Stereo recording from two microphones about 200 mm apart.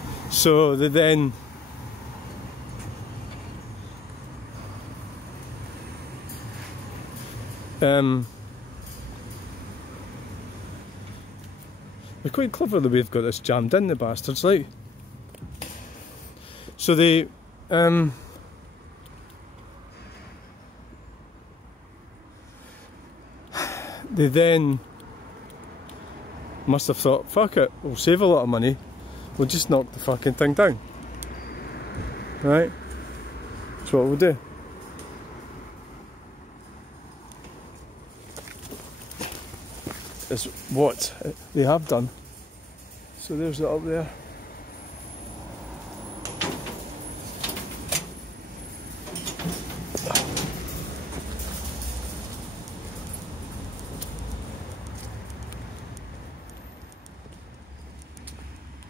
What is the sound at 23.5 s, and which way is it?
Gasp, 15° left (ahead or behind).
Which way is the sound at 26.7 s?
30° left (ahead or behind).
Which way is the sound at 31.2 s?
50° left (ahead or behind).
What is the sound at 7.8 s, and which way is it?
Speech, 25° left (ahead or behind).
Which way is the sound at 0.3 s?
35° left (ahead or behind).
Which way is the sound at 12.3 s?
30° left (ahead or behind).